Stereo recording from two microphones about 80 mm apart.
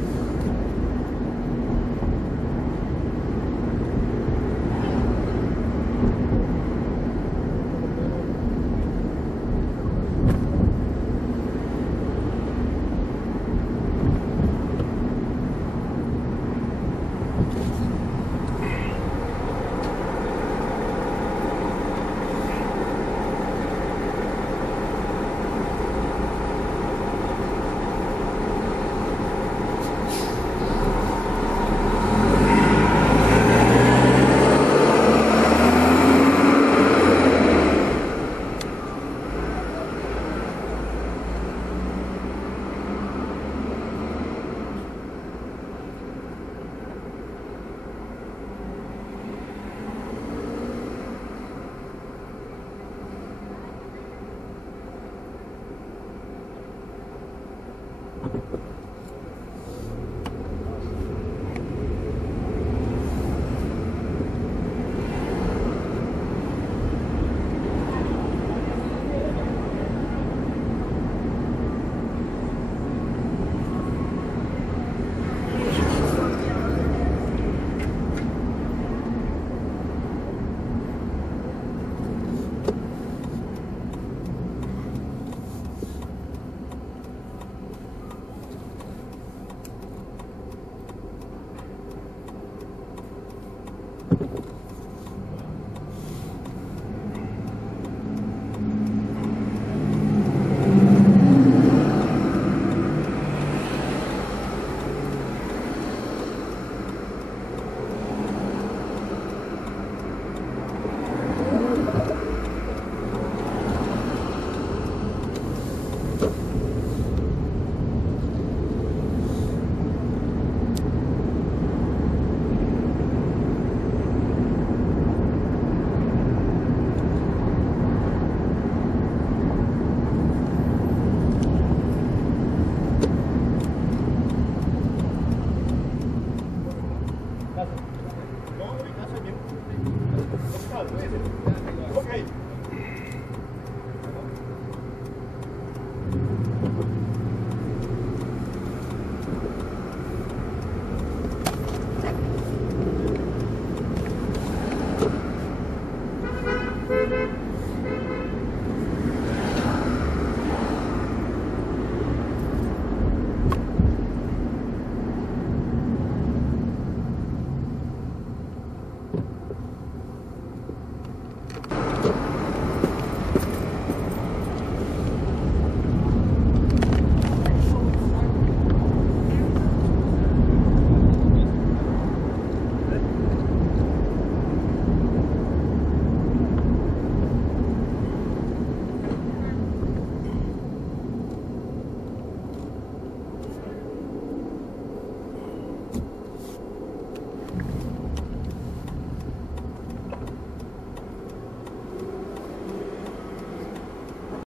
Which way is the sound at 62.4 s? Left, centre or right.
Centre.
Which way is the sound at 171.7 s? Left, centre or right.
Centre.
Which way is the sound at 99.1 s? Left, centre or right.
Centre.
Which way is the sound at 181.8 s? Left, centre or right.
Centre.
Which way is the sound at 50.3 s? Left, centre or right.
Centre.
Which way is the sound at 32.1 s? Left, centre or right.
Centre.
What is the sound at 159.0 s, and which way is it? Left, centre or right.
Vehicle, centre.